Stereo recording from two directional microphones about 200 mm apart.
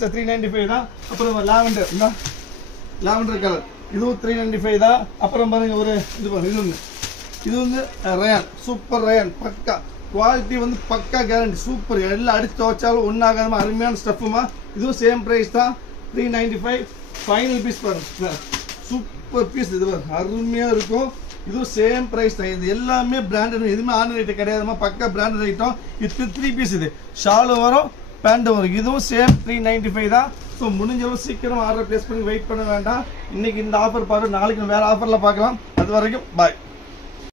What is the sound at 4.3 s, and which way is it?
A man's voice, 20° left (ahead or behind).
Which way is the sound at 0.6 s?
60° left (ahead or behind).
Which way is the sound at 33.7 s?
15° left (ahead or behind).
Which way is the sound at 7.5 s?
30° left (ahead or behind).